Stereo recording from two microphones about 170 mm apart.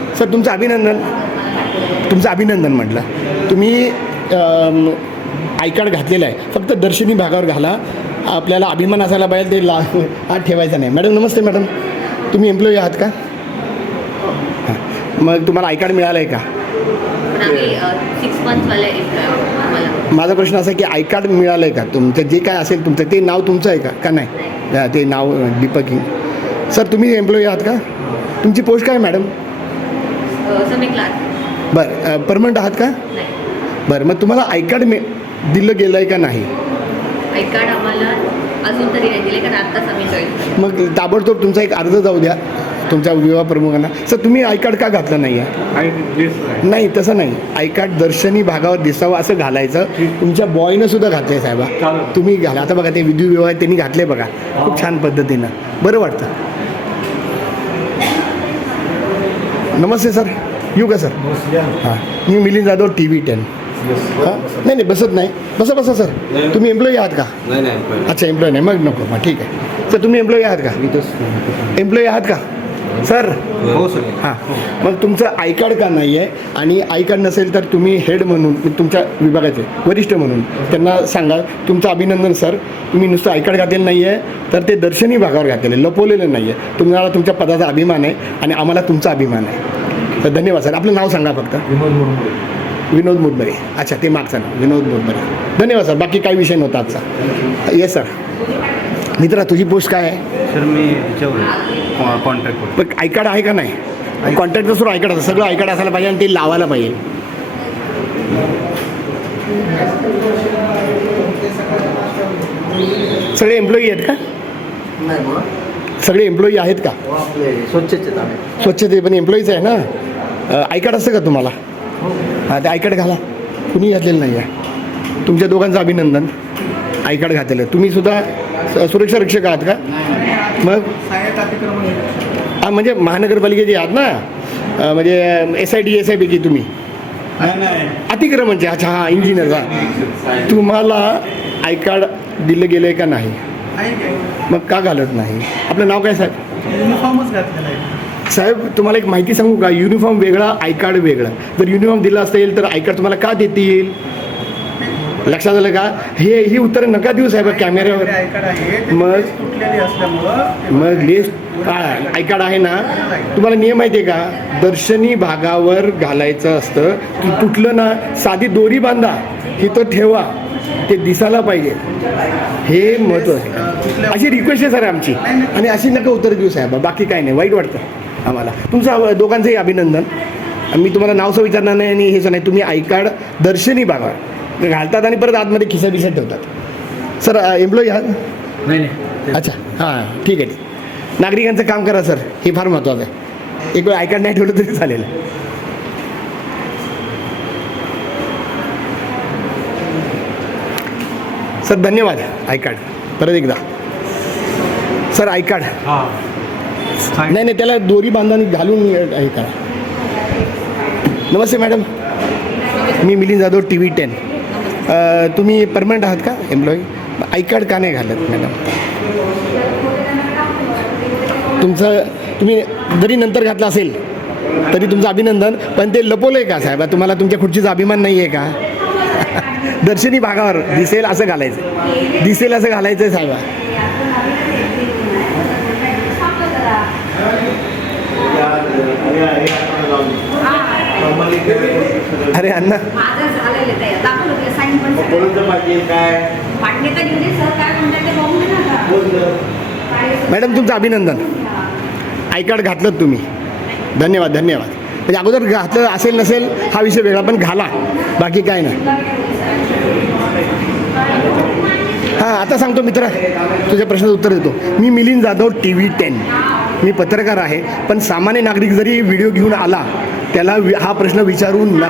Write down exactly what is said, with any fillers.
Sir तुमचं अभिनंदन तुमचं अभिनंदन म्हटलं. तुम्ही आय कार्ड घातलेलं आहे, फक्त दर्शनी भागावर घाला. आपल्याला अभिमान असायला पाहिजे, ते ला हात ठेवायचा नाही. मॅडम नमस्ते. मॅडम तुम्ही एम्प्लॉई आहात का? हां, मग तुम्हाला आय कार्ड मिळालं आहे का? माझा प्रश्न असा की आय कार्ड मिळालं आहे का तुमचं? जे काय असेल तुमचं ते नाव तुमचं आहे का का नाही? ते नाव दीपक. सर तुम्ही एम्प्लॉई आहात का? तुमची पोस्ट काय मॅडम? बरं, परमनंट आहात का? बरं, मग तुम्हाला आय कार्ड मिळ दिलं गेलं आहे का नाही? आय कार्ड आम्हाला अजून तरी नाही दिले, कारण आत्ताच आम्ही जॉईन. मग ताबडतोब तुमचा एक अर्ज जाऊ द्या तुमच्या विभाग प्रमुखांना. सर तुम्ही आय कार्ड का घातलं नाही आहे? नाही तसं नाही, आय कार्ड दर्शनी भागावर दिसावं असं घालायचं. तुमच्या बॉयनं सुद्धा घातलं आहे साहेबा, तुम्ही घाला. आता बघा ते विद्युत विभाग त्यांनी घातले बघा, खूप छान पद्धतीनं, बरं वाटतं. नमस्ते सर, येऊ का सर? हां, मी Milind Jadhav, T V ten. हां नाही नाही बसत नाही, बसा बसा सर. तुम्ही एम्प्लॉई आहात का? नाही नाही. अच्छा एम्प्लॉई नाही, मग नको. मग ठीक आहे सर. तुम्ही एम्प्लॉई आहात का? एम्प्लॉई आहात का सर? हो सर. हां, मग तुमचं आय कार्ड का नाही आहे? आणि आय कार्ड नसेल तर तुम्ही हेड म्हणून, तुमच्या विभागाचे वरिष्ठ म्हणून त्यांना सांगा. तुमचं अभिनंदन सर, तुम्ही नुसतं आय कार्ड घातलेलं नाही आहे, तर ते दर्शनी भागावर घातलेलं, लपवलेलं नाही आहे. तुम्हाला तुमच्या पदाचा अभिमान आहे आणि आम्हाला तुमचा अभिमान आहे. तर धन्यवाद सर. आपलं नाव सांगा फक्त. विनोद मुरमुरे. विनोद मुरमुरे. अच्छा, ते मागचं नाव विनोद मुरमुरे. धन्यवाद सर. बाकी काही विषय नव्हता आजचा. Yes sir. मित्रा तुझी पोस्ट काय आहे? सर मी ह्याच्यावर कॉन्ट्रॅक्ट. पण आय कार्ड आहे का नाही? कॉन्ट्रॅक्टर सुरू आय कार्ड असं सगळं आय कार्ड असायला पाहिजे आणि ते लावायला पाहिजे. सगळे एम्प्लॉई आहेत का? सगळे एम्प्लॉई आहेत का? स्वच्छतेत स्वच्छते पण एम्प्लॉईच आहे ना. आय कार्ड असतं का तुम्हाला? हां, ते आय कार्ड घाला. कुणी घातलेलं नाही आहे. तुमच्या दोघांचं अभिनंदन. आय कार्ड घातलेलं. तुम्ही सुद्धा सुरक्षा रक्षक आहात का? मग हां, म्हणजे महानगरपालिकेचे आहात ना, म्हणजे S I D S I पैकी तुम्ही अतिक्रमणचे. अच्छा हां, इंजिनियर. तुम्हाला आय कार्ड दिलं गेलं आहे का नाही? मग का घालत नाही? आपलं नाव काय साहेब? युनिफॉर्मच घातलेलं आहे साहेब. तुम्हाला एक माहिती सांगू का? युनिफॉर्म वेगळा, आय कार्ड वेगळं. जर युनिफॉर्म दिला असेल तर आय कार्ड तुम्हाला का देतील? लक्षात आलं का? हे ही उत्तर नका देऊ साहेब कॅमेऱ्यावर. मग मग लिस्ट काय आय कार्ड आहे ना? तुम्हाला नियम माहिती आहे का? दर्शनी भागावर घालायचं असतं. की तुटलं ना, साधी दोरी बांधा, इथं ठेवा, ते दिसायला पाहिजे. हे महत्त्व आहे. अशी रिक्वेस्ट आहे सर आमची, आणि अशी नका उत्तर देऊ साहेब. बाकी काय नाही, वाईट वाटतं आम्हाला. तुमचं दोघांचंही अभिनंदन. मी तुम्हाला नावसं विचारणार नाही आणि हेच नाही. तुम्ही आय कार्ड दर्शनी भागावर घालतात आणि परत आतमध्ये खिसा बिसा ठेवतात. सर एम्प्लॉई आहात? नाही. अच्छा हां ठीक आहे. ठीक. नागरिकांचं काम करा सर, हे फार महत्त्वाचं आहे. एक वेळ आय कार्ड नाही ठेवलं तरी चालेल. सर धन्यवाद. आय कार्ड परत एकदा सर. आय कार्ड नाही नाही, त्याला दोरी बांधाने घालून हे करा. नमस्ते मॅडम, मी Milind Jadhav, T V ten. तुम्ही परमनंट आहात का एम्प्लॉई? आय कार्ड का नाही घालत मॅडम? तुमचं तुम्ही जरी नंतर घातलं असेल तरी तुमचं अभिनंदन. पण ते लपवलं आहे का साहेब? तुम्हाला तुमच्या खुर्चीचा अभिमान नाही आहे का? दर्शनी भागावर दिसेल असं घालायचं, दिसेल असं घालायचं आहे साहेब. अरे अण्णा मॅडम तुमचं अभिनंदन. आय कार्ड घातलं तुम्ही, धन्यवाद धन्यवाद. म्हणजे अगोदर घातलं असेल नसेल हा विषय वेगळा, पण घाला, बाकी काय नाही. हां आता सांगतो मित्रा, तुझ्या प्रश्नाचं उत्तर देतो. मी Milind Jadhav, T V ten. मी पत्रकार आहे, पण सामान्य नागरिक जरी व्हिडिओ घेऊन आला त्याला हा प्रश्न विचारू नका.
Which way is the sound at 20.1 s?
15° left (ahead or behind).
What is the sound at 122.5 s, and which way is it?
A man's voice, 10° left (ahead or behind).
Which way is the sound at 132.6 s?
5° left (ahead or behind).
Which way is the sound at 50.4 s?
35° left (ahead or behind).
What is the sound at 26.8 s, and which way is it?
A man's voice, 20° left (ahead or behind).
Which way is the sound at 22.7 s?
15° left (ahead or behind).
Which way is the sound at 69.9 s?
10° left (ahead or behind).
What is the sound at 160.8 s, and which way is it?
A man's voice, 10° left (ahead or behind).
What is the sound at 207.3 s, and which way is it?
A man's voice, 30° left (ahead or behind).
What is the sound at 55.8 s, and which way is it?
Speech, 20° left (ahead or behind).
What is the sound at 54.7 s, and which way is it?
Speech, 5° left (ahead or behind).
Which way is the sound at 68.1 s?
20° left (ahead or behind).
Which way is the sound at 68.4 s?
5° left (ahead or behind).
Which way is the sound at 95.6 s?
5° left (ahead or behind).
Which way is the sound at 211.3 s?
25° left (ahead or behind).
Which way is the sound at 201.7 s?
10° left (ahead or behind).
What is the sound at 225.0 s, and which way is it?
Speech, 25° left (ahead or behind).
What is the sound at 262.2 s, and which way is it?
A man's voice, 20° left (ahead or behind).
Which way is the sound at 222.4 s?
30° left (ahead or behind).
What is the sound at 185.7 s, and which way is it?
Speech, 35° left (ahead or behind).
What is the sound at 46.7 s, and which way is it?
Speech, 15° left (ahead or behind).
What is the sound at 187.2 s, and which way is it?
A man's voice, 20° left (ahead or behind).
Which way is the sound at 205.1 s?
20° left (ahead or behind).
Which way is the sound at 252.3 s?
5° left (ahead or behind).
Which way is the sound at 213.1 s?
15° left (ahead or behind).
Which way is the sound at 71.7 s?
5° left (ahead or behind).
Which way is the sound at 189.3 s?
30° left (ahead or behind).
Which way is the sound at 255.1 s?
25° left (ahead or behind).